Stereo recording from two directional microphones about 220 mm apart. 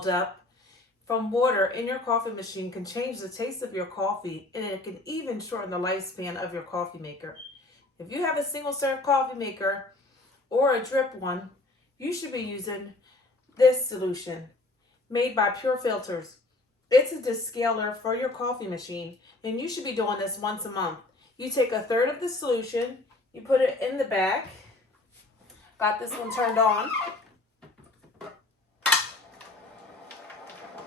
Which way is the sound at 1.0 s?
15° left (ahead or behind).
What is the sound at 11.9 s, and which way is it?
Speech, 15° left (ahead or behind).